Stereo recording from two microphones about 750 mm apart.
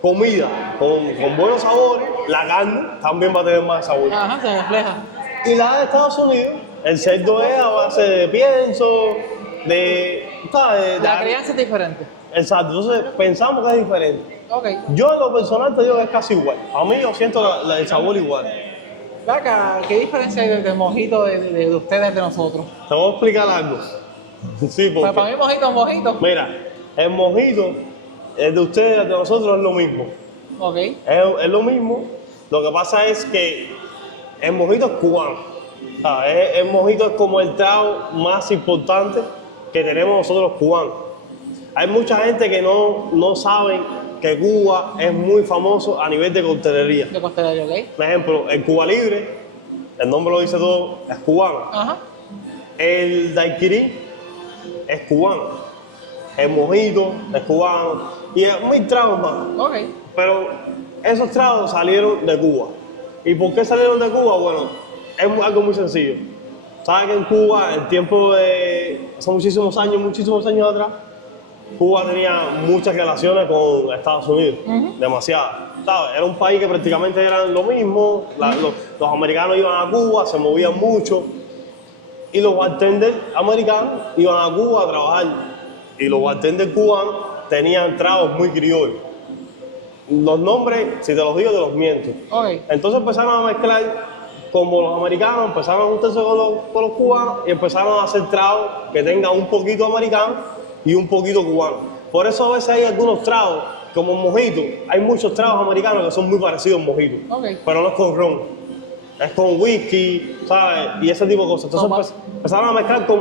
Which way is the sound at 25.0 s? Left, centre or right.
Right.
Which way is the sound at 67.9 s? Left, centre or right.
Left.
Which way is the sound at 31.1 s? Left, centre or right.
Left.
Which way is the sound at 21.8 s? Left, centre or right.
Right.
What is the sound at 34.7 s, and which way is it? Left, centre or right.
A man's voice, left.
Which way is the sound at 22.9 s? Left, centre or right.
Left.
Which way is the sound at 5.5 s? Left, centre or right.
Left.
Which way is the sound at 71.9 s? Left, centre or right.
Left.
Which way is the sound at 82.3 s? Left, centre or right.
Left.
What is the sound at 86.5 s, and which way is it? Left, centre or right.
A man's voice, left.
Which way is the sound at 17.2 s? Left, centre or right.
Left.